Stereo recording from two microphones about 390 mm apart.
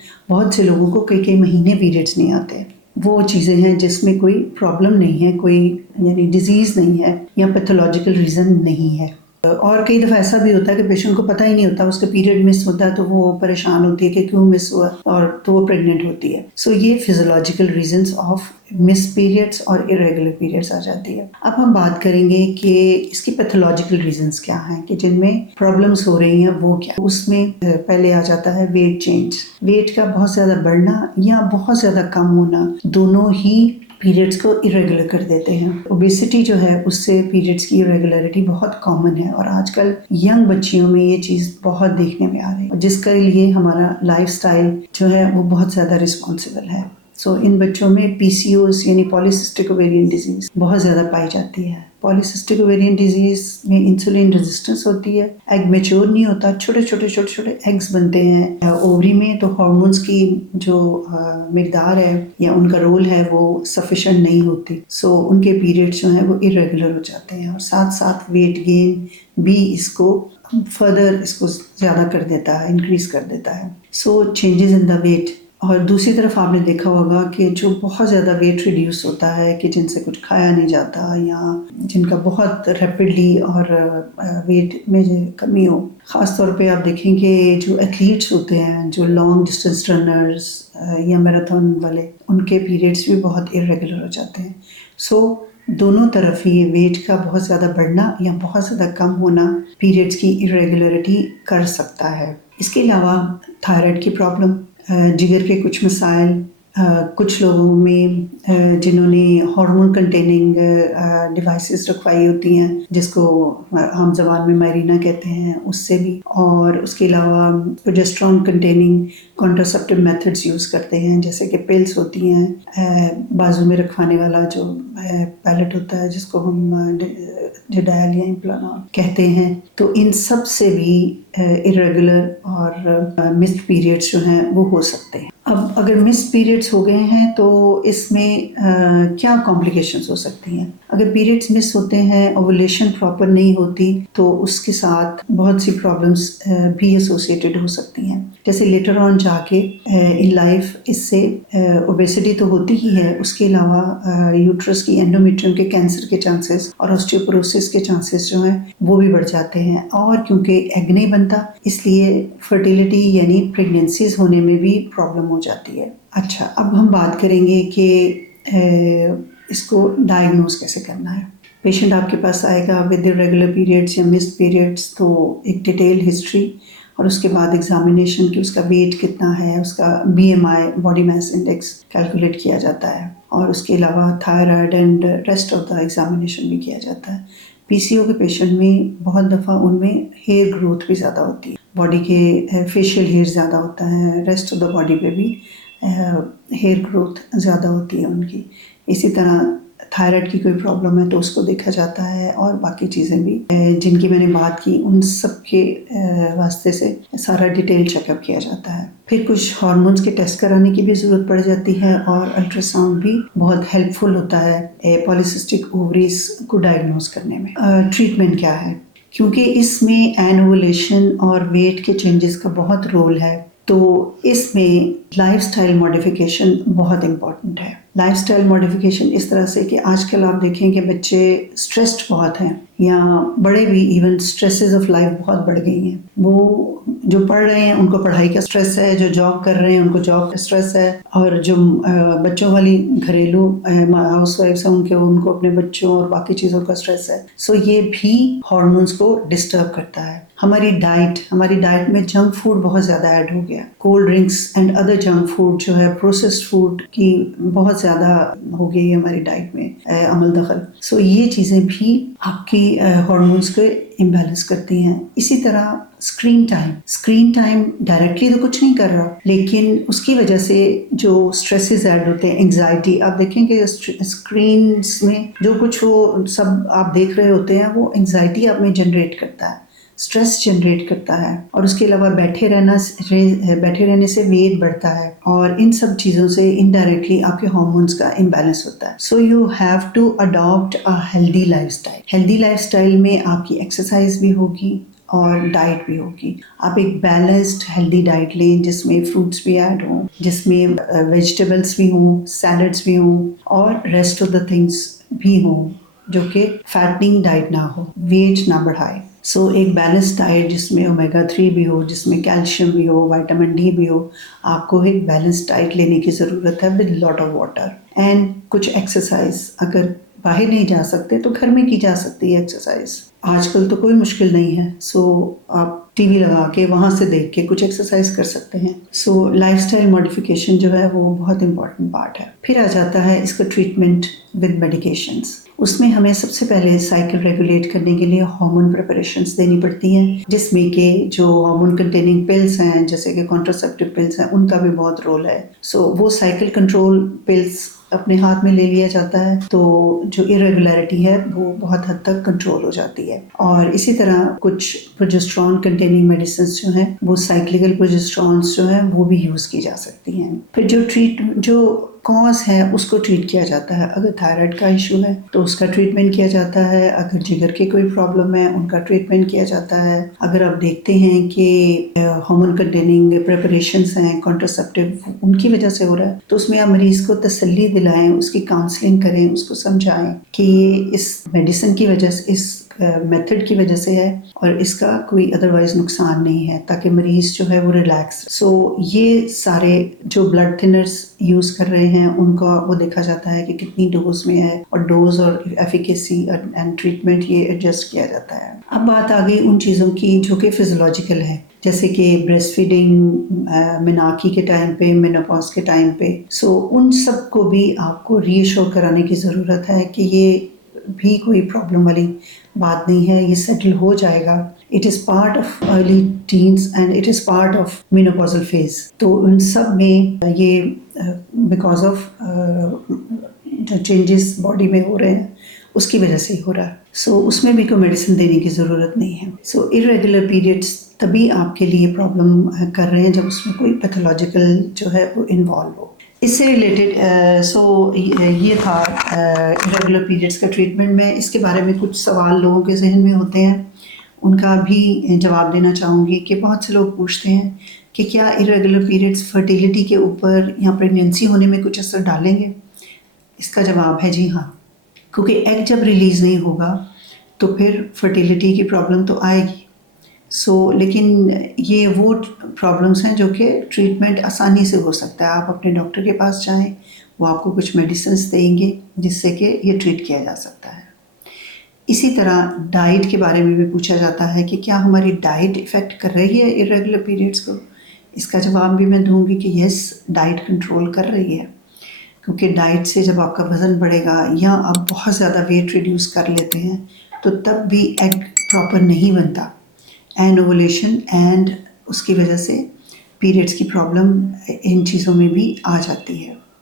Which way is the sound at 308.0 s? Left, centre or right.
Left.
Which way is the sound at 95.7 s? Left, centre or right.
Left.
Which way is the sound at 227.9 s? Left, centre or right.
Left.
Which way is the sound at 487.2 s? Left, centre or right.
Left.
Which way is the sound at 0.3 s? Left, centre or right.
Left.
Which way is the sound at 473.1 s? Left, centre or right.
Left.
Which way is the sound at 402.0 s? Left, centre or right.
Left.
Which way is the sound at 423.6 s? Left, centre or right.
Left.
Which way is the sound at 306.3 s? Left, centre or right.
Left.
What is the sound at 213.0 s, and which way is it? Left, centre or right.
Speech, left.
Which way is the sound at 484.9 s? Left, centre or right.
Left.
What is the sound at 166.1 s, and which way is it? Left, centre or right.
Speech, left.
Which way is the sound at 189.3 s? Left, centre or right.
Left.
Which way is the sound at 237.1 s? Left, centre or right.
Left.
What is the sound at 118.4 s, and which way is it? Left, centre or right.
Speech, left.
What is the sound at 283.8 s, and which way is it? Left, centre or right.
Speech, left.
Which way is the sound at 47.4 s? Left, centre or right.
Left.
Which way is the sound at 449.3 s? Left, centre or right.
Left.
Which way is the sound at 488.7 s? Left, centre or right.
Left.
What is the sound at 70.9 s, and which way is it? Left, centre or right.
Speech, left.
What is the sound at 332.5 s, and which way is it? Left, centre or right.
Speech, left.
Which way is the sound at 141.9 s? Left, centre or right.
Left.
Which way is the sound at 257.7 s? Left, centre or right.
Left.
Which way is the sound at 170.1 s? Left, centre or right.
Left.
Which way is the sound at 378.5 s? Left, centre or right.
Left.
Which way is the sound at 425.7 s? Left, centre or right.
Left.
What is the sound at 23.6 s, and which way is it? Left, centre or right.
Speech, left.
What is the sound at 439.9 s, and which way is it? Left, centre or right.
Speech, left.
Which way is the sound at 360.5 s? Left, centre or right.
Left.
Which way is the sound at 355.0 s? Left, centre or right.
Left.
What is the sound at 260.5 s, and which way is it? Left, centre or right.
A woman's voice, left.